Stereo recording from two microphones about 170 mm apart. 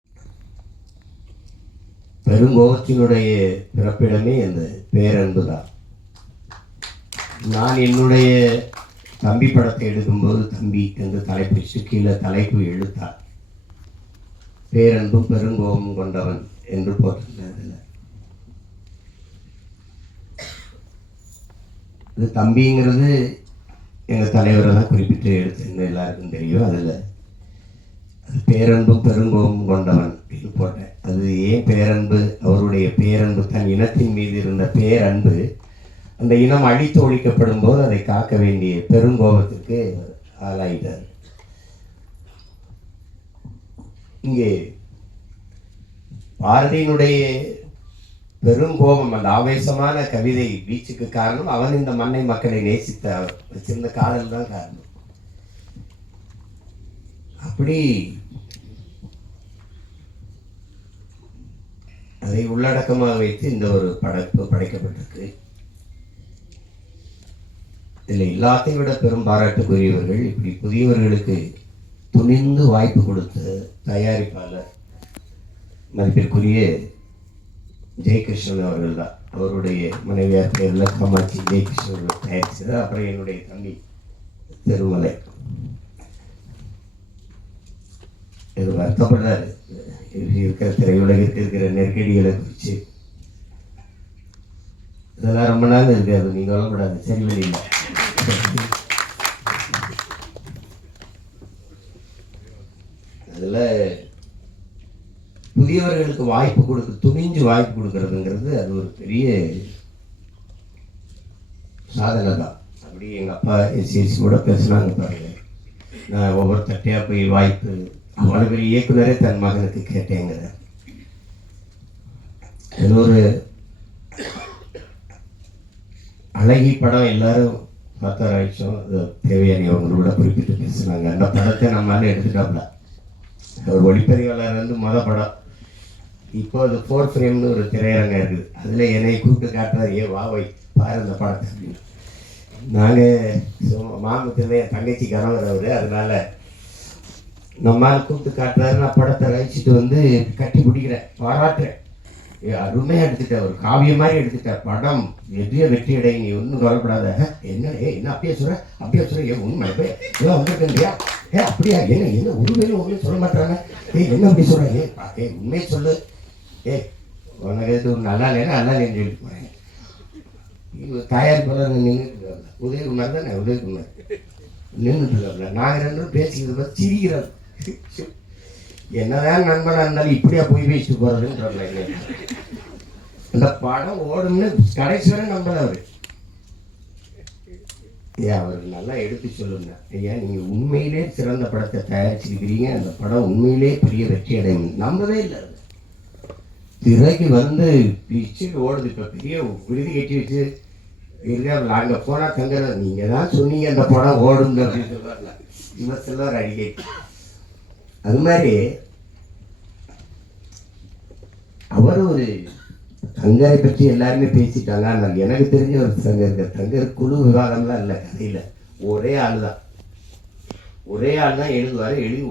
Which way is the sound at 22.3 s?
60° left (ahead or behind).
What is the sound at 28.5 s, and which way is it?
Speech, 60° left (ahead or behind).